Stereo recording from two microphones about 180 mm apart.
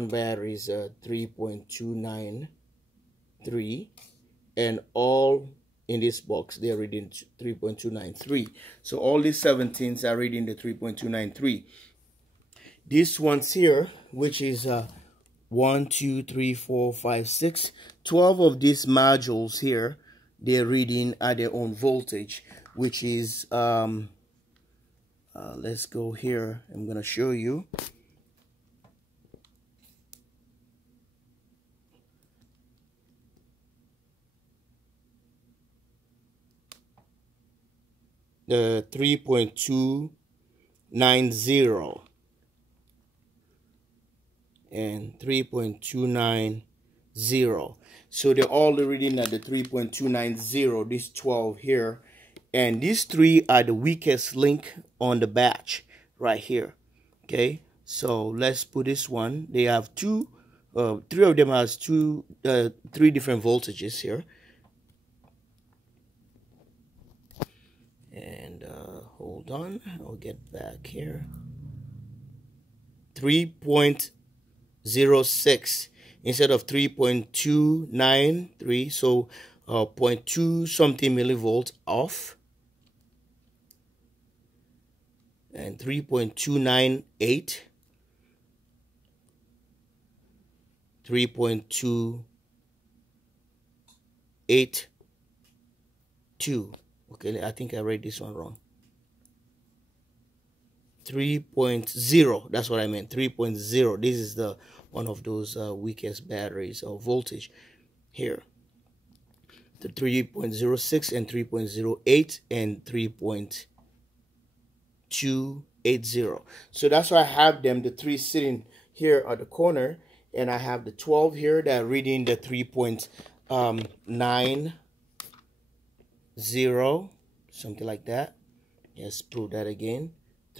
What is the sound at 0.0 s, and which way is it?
Speech, 20° left (ahead or behind).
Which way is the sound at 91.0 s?
Centre (ahead or behind).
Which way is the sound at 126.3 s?
Centre (ahead or behind).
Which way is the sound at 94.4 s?
Centre (ahead or behind).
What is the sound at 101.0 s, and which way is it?
Speech, centre (ahead or behind).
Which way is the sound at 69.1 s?
Centre (ahead or behind).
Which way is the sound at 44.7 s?
10° right (ahead or behind).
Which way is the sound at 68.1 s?
Centre (ahead or behind).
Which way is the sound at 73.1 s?
Centre (ahead or behind).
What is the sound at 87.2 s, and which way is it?
Speech, centre (ahead or behind).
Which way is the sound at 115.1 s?
Centre (ahead or behind).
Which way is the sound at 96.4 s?
Centre (ahead or behind).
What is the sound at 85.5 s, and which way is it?
Speech, centre (ahead or behind).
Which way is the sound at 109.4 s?
5° left (ahead or behind).